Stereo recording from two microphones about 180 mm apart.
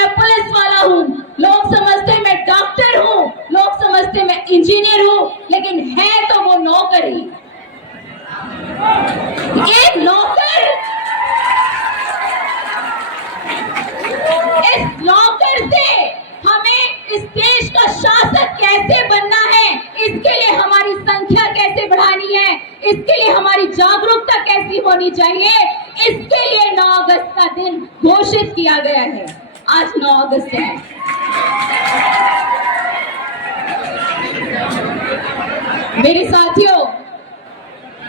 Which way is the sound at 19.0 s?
90° left.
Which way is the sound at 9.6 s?
90° left.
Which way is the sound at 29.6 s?
90° left.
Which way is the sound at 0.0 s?
90° left.